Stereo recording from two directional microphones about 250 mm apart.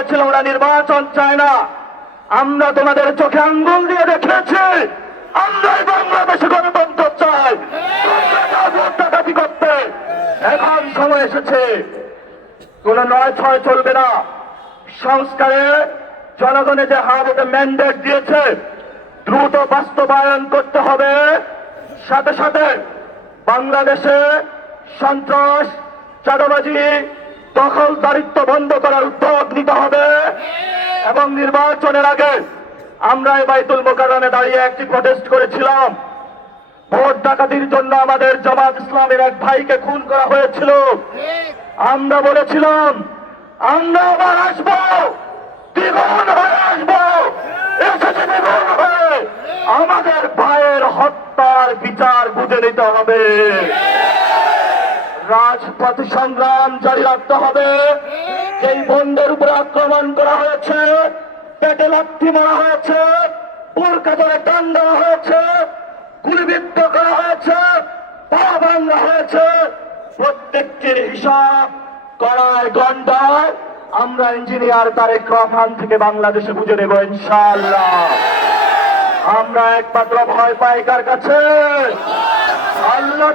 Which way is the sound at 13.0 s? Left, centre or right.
Centre.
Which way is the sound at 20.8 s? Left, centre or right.
Centre.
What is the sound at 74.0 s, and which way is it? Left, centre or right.
A man's voice, centre.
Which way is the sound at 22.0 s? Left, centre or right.
Centre.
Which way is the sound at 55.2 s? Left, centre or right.
Centre.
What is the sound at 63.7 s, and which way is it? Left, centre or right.
A man's voice, left.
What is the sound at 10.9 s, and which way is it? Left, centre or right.
A man's voice, centre.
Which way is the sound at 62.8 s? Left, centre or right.
Left.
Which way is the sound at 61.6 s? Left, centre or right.
Left.